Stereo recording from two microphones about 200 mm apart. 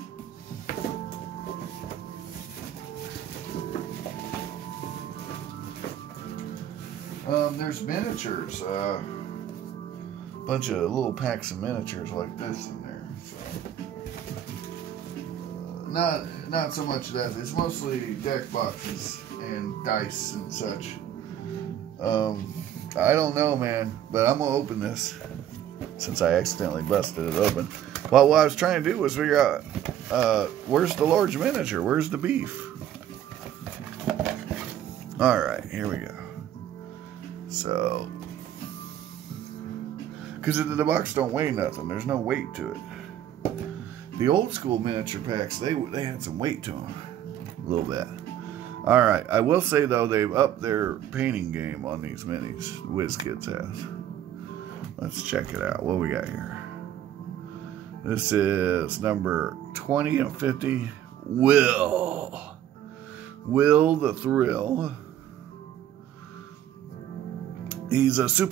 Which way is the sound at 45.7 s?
20° right (ahead or behind).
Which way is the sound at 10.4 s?
Centre (ahead or behind).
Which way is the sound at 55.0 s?
5° right (ahead or behind).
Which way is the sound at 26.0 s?
Centre (ahead or behind).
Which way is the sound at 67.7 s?
5° right (ahead or behind).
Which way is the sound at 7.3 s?
45° left (ahead or behind).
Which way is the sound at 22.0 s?
20° left (ahead or behind).